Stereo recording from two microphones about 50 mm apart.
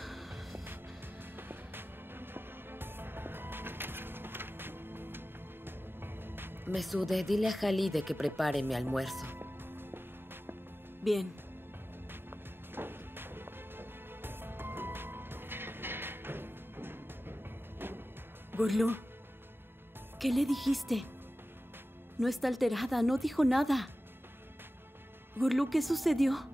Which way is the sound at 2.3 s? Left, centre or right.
Right.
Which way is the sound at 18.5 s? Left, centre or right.
Right.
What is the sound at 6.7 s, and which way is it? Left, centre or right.
Speech, centre.